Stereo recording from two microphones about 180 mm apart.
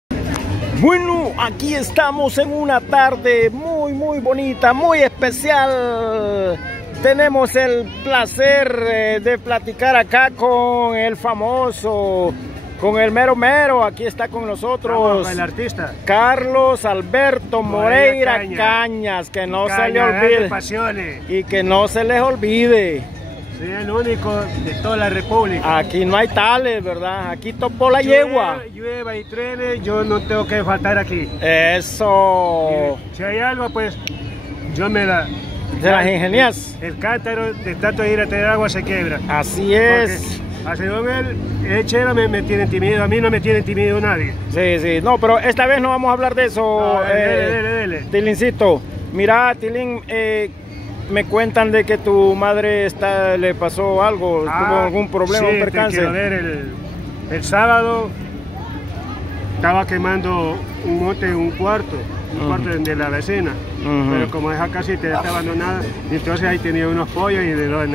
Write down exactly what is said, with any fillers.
Bueno, aquí estamos en una tarde muy muy bonita, muy especial. Tenemos el placer de platicar acá con el famoso, con el mero mero. Aquí está con nosotros el artista Carlos Alberto Moreira Cañas, Cañas que no Caña, se le olvide y que no se les olvide. Soy el único de toda la república. Aquí no hay tales, ¿verdad? Aquí topó la yegua. Llueva y truene, yo no tengo que faltar aquí. Eso. Y si hay algo, pues yo me la... ¿De las ingenias? El, el cántaro de tanto ir a tener agua se quiebra. Así es. Porque, según él, el chero me, me tiene tímido, a mí no me tiene tímido nadie. Sí, sí, no, pero esta vez no vamos a hablar de eso. No, eh, dele, dele, dele. Tilincito, mira, Tilín, eh, me cuentan de que tu madre está, le pasó algo, ah, tuvo algún problema, sí, un percance. Te quiero ver, el, el sábado estaba quemando un monte en un cuarto, un uh-huh. cuarto de la vecina, uh-huh. pero como es acá sí te está abandonada, entonces ahí tenía unos pollos y de los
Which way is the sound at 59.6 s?
Centre (ahead or behind).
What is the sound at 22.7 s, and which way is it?
Speech, 5° left (ahead or behind).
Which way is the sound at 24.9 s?
Centre (ahead or behind).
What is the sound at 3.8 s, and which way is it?
Speech, 20° right (ahead or behind).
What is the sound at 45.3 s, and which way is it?
Speech, centre (ahead or behind).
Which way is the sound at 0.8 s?
5° left (ahead or behind).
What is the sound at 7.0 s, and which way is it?
Speech, 15° left (ahead or behind).